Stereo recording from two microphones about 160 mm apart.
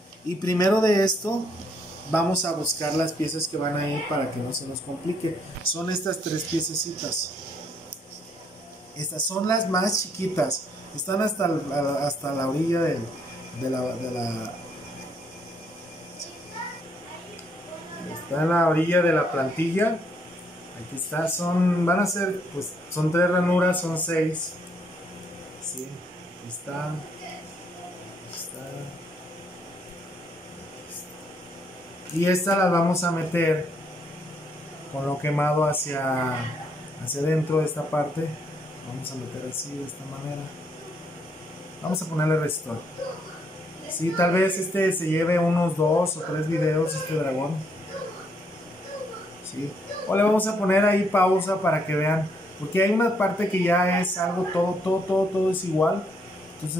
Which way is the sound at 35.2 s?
10° left (ahead or behind).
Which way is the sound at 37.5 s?
15° left (ahead or behind).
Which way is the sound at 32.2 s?
15° left (ahead or behind).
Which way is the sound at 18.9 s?
10° left (ahead or behind).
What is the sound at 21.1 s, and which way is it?
Speech, 15° left (ahead or behind).